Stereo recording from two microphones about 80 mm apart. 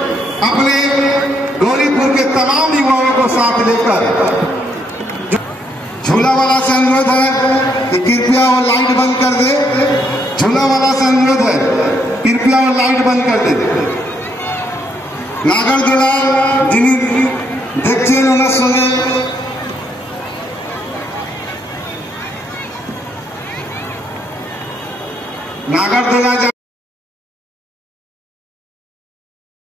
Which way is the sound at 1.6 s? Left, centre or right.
Centre.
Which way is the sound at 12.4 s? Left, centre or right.
Centre.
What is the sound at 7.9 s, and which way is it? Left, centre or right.
A man's voice, left.